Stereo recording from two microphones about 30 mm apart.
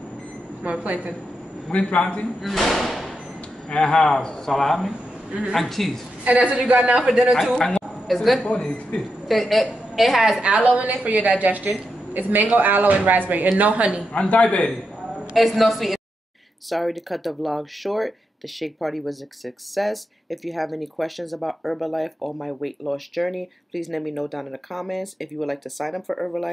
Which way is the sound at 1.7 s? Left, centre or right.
Left.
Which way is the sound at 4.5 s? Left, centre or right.
Centre.